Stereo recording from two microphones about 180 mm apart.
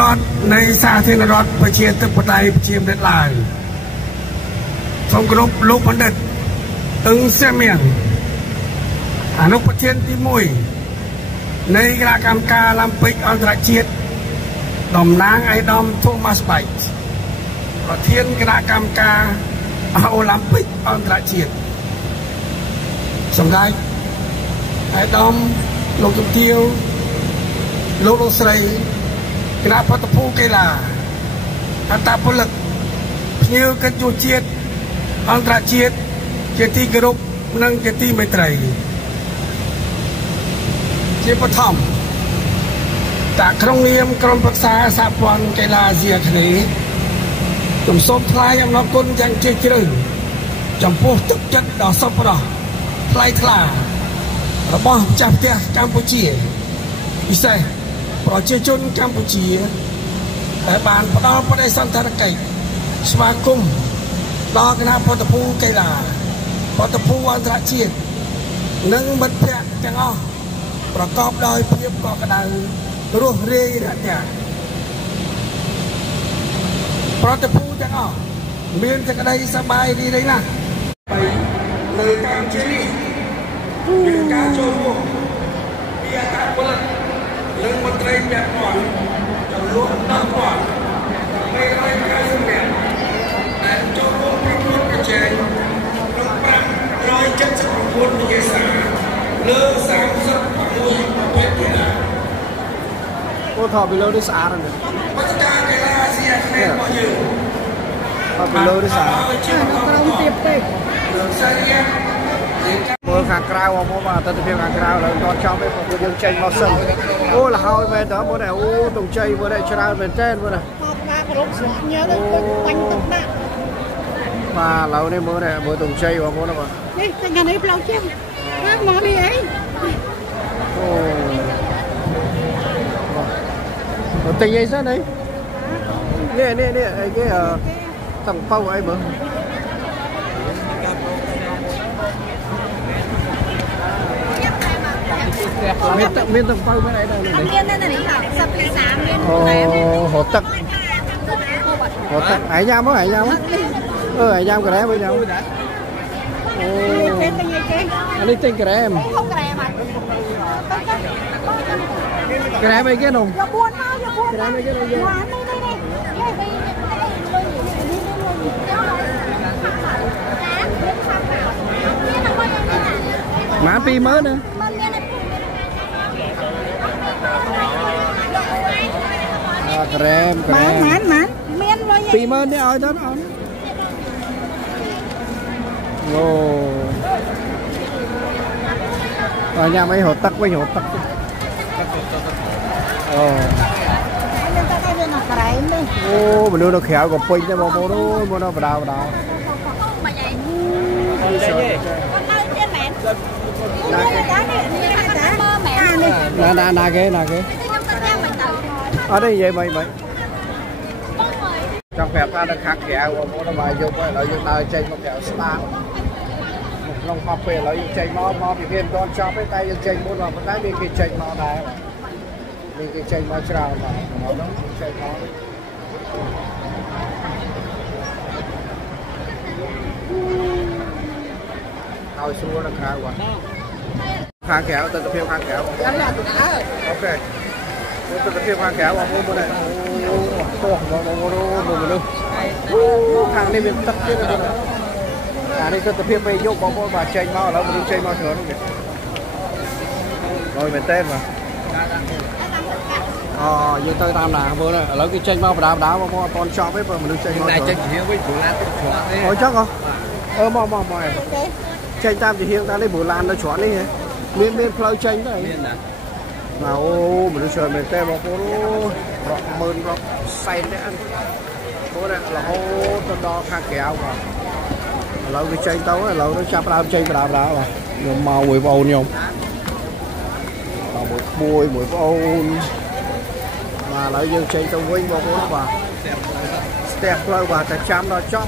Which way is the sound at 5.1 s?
10° left (ahead or behind).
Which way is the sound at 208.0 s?
65° left (ahead or behind).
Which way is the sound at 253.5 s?
25° right (ahead or behind).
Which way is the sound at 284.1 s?
25° right (ahead or behind).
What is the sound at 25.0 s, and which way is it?
Speech, 25° left (ahead or behind).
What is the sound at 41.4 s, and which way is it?
Speech, 20° left (ahead or behind).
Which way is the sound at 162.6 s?
75° right (ahead or behind).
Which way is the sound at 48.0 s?
30° left (ahead or behind).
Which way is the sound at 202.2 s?
35° right (ahead or behind).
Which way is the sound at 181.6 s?
60° right (ahead or behind).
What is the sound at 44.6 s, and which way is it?
Speech, 25° left (ahead or behind).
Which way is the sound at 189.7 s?
25° right (ahead or behind).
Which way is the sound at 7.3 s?
10° left (ahead or behind).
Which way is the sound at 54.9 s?
25° left (ahead or behind).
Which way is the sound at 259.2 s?
15° right (ahead or behind).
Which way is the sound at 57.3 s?
25° left (ahead or behind).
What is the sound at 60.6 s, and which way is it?
Speech, 30° left (ahead or behind).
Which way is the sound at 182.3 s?
30° right (ahead or behind).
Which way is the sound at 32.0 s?
15° left (ahead or behind).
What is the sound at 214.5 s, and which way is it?
Speech, 20° right (ahead or behind).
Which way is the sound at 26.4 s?
25° left (ahead or behind).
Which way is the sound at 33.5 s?
10° left (ahead or behind).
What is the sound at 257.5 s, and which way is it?
Speech, 70° right (ahead or behind).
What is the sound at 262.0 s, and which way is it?
Speech, 15° right (ahead or behind).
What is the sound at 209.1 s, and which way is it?
Speech, 10° right (ahead or behind).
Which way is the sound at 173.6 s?
90° right.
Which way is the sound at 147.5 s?
55° right (ahead or behind).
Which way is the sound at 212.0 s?
10° right (ahead or behind).